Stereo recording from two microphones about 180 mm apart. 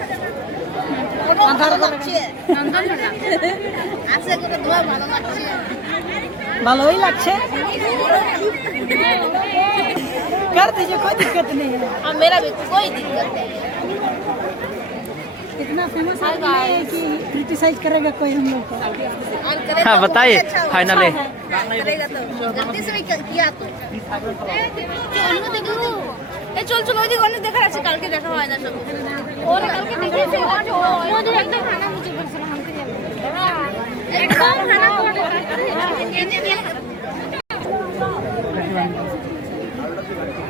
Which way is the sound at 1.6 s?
35° left (ahead or behind).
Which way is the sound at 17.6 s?
65° right (ahead or behind).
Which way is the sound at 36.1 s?
45° left (ahead or behind).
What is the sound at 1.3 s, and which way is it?
Chatter, 35° left (ahead or behind).